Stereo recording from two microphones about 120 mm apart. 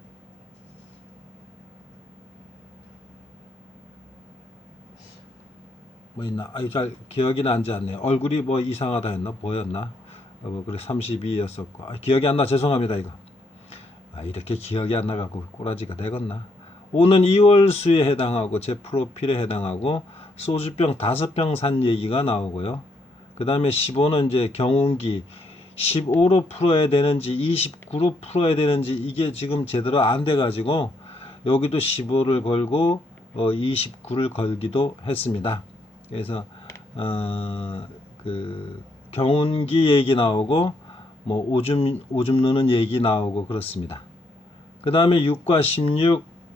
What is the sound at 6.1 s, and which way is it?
Speech, 45° left (ahead or behind).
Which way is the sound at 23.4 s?
55° left (ahead or behind).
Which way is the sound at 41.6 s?
55° left (ahead or behind).